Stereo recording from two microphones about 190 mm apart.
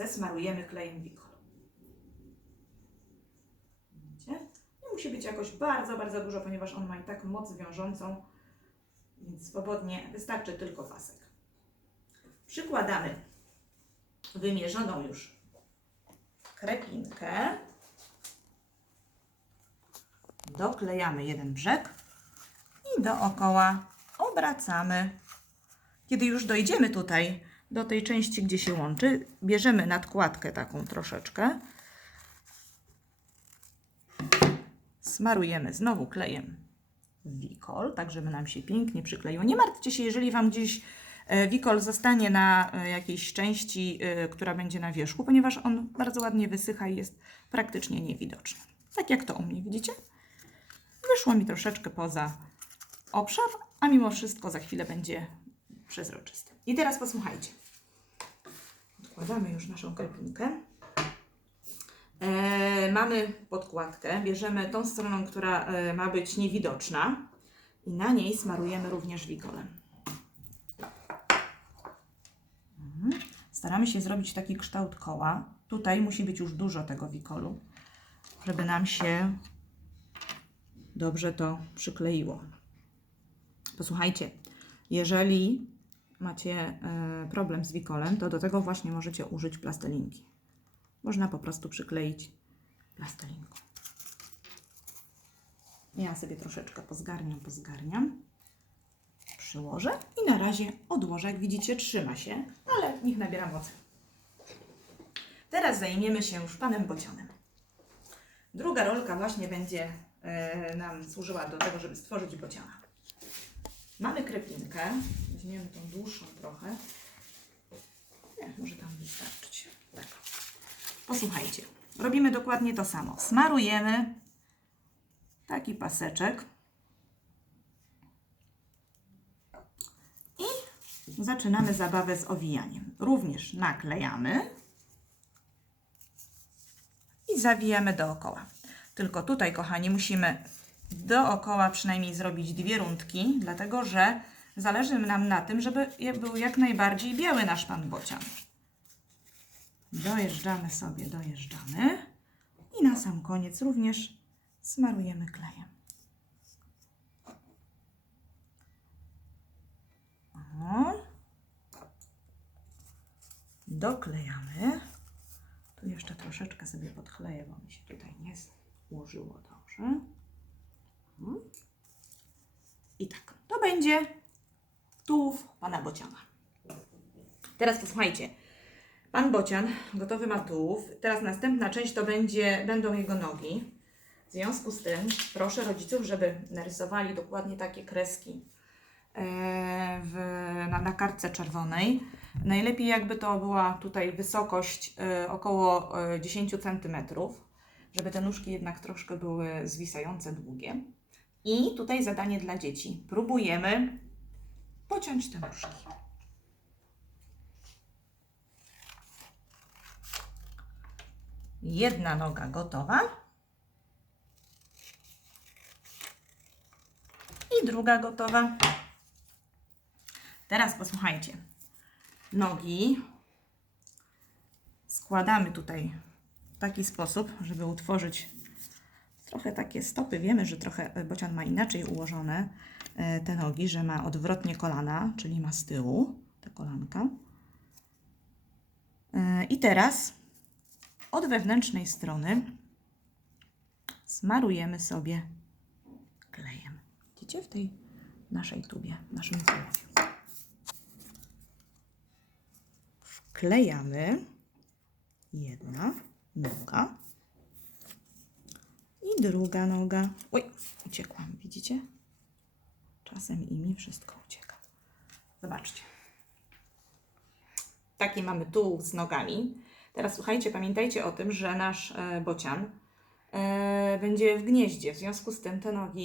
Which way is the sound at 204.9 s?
Centre (ahead or behind).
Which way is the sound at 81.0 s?
25° left (ahead or behind).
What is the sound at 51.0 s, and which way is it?
Speech, 5° left (ahead or behind).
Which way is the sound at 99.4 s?
10° left (ahead or behind).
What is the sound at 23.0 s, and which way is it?
A woman's voice, 5° left (ahead or behind).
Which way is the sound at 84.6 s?
10° left (ahead or behind).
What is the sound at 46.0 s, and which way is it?
Speech, centre (ahead or behind).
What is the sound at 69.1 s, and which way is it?
Speech, centre (ahead or behind).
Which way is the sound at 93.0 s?
20° left (ahead or behind).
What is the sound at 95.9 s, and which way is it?
A woman's voice, 35° left (ahead or behind).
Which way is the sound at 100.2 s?
35° left (ahead or behind).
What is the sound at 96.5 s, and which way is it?
Speech, 15° left (ahead or behind).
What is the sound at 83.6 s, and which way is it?
Speech, 20° left (ahead or behind).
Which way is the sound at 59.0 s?
Centre (ahead or behind).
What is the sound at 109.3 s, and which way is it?
Speech, centre (ahead or behind).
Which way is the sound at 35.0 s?
20° right (ahead or behind).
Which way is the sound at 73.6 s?
20° left (ahead or behind).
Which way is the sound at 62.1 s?
Centre (ahead or behind).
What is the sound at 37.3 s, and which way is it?
Speech, 10° left (ahead or behind).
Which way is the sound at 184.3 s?
Centre (ahead or behind).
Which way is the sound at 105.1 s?
Centre (ahead or behind).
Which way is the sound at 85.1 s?
20° left (ahead or behind).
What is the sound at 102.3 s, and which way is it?
Speech, 30° left (ahead or behind).